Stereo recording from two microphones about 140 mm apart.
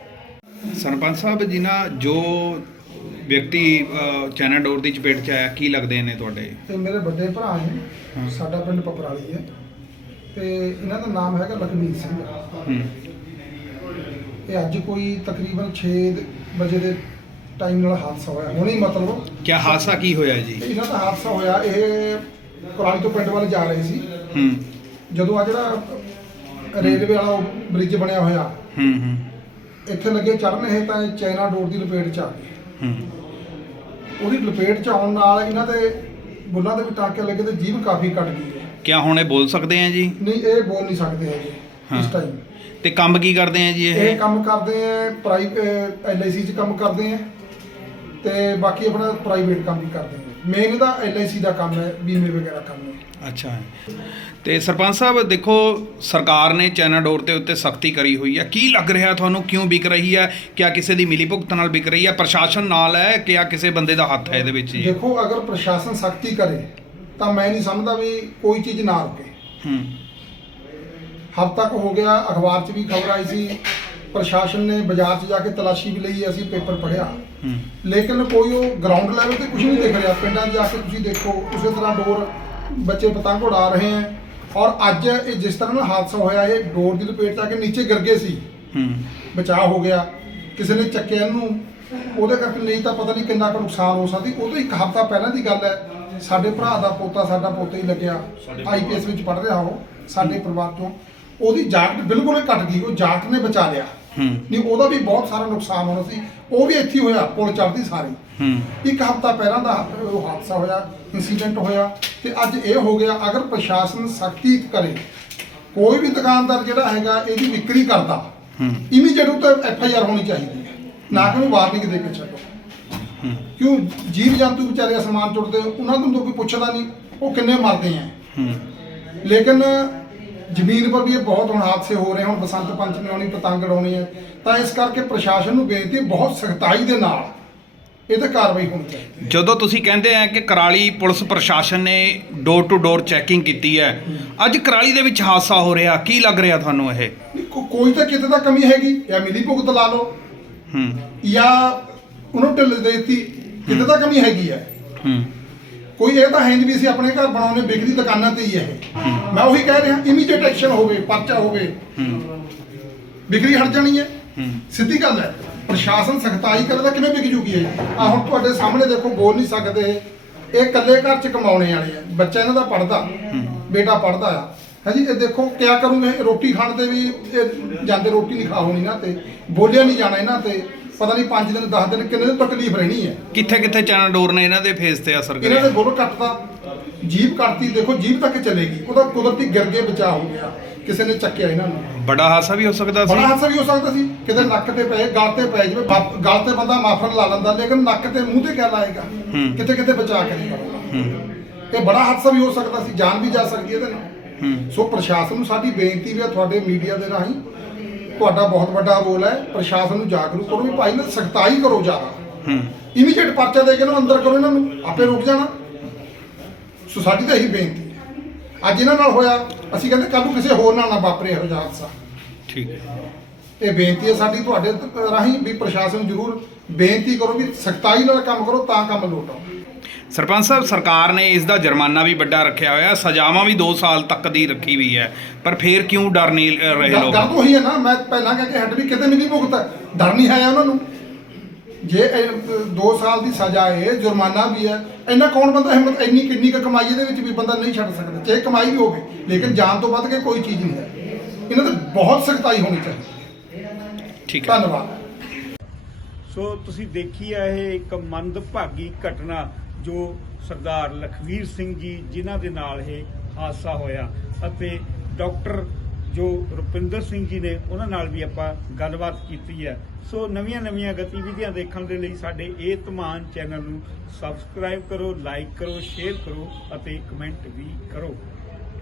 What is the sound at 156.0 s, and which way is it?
A man's voice, 55° right (ahead or behind).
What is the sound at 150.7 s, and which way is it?
A man's voice, 50° right (ahead or behind).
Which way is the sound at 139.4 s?
50° right (ahead or behind).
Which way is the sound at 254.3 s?
55° right (ahead or behind).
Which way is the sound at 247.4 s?
50° right (ahead or behind).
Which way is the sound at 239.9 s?
50° right (ahead or behind).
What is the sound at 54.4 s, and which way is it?
Speech, 60° right (ahead or behind).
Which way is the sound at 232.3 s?
45° right (ahead or behind).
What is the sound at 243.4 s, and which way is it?
A man's voice, 50° right (ahead or behind).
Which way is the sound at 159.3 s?
55° right (ahead or behind).